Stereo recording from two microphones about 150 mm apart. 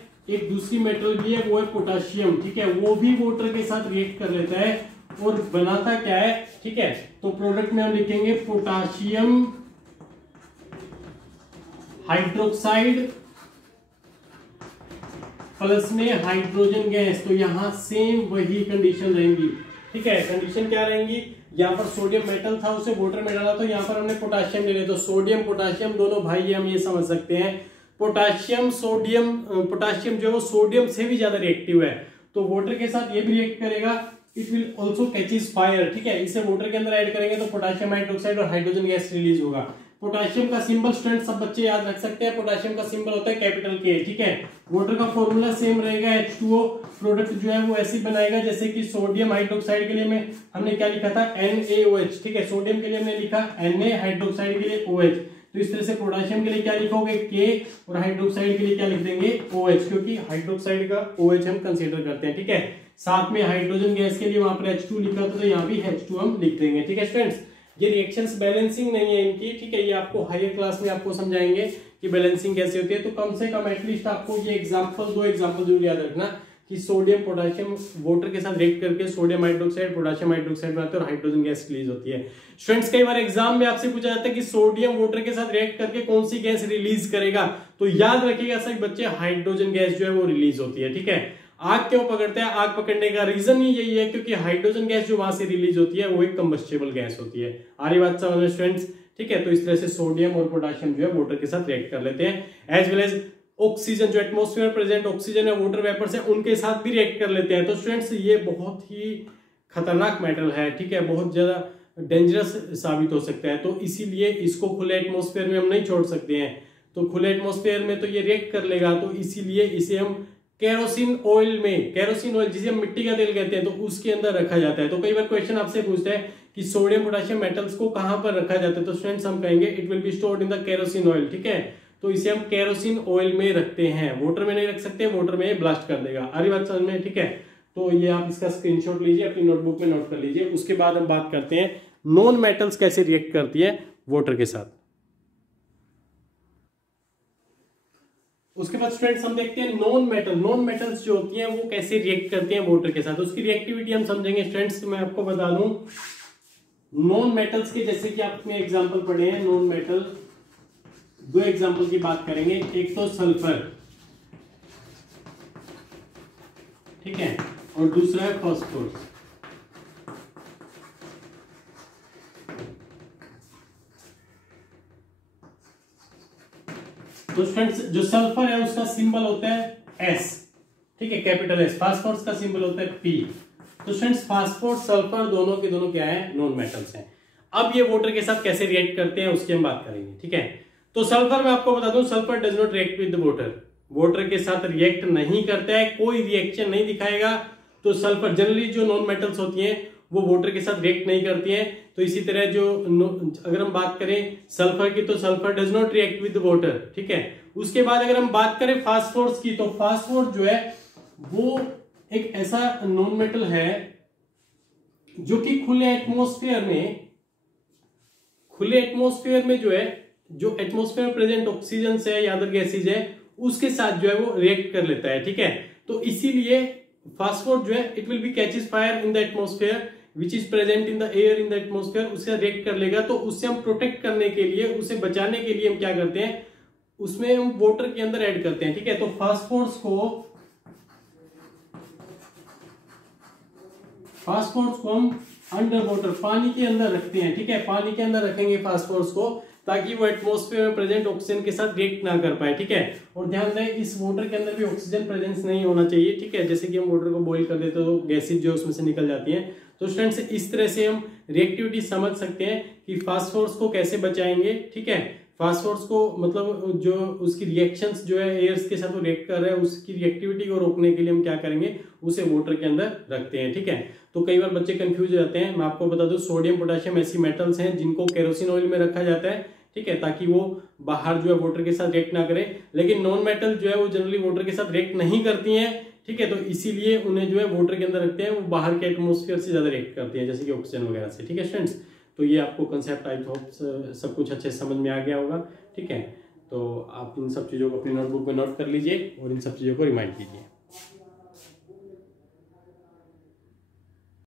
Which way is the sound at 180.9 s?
15° right (ahead or behind).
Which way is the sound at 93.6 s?
Centre (ahead or behind).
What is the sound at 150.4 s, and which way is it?
A man's voice, 15° right (ahead or behind).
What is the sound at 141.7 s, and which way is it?
Speech, 35° right (ahead or behind).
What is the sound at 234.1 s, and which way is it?
A man's voice, 10° right (ahead or behind).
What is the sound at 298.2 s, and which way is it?
Speech, 40° left (ahead or behind).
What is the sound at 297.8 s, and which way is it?
Speech, 20° left (ahead or behind).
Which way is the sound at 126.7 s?
Centre (ahead or behind).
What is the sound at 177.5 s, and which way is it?
A man's voice, centre (ahead or behind).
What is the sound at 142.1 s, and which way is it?
A man's voice, 25° right (ahead or behind).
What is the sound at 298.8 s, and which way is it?
Speech, 85° left.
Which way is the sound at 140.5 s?
90° right.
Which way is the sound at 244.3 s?
15° right (ahead or behind).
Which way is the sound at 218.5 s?
10° right (ahead or behind).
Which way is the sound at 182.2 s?
Centre (ahead or behind).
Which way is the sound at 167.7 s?
5° right (ahead or behind).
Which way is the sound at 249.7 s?
5° right (ahead or behind).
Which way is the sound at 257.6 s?
5° right (ahead or behind).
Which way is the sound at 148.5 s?
85° right.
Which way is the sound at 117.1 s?
Centre (ahead or behind).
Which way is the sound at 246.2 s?
15° right (ahead or behind).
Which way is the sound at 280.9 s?
Centre (ahead or behind).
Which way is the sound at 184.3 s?
20° right (ahead or behind).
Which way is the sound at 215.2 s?
25° right (ahead or behind).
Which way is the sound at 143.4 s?
5° right (ahead or behind).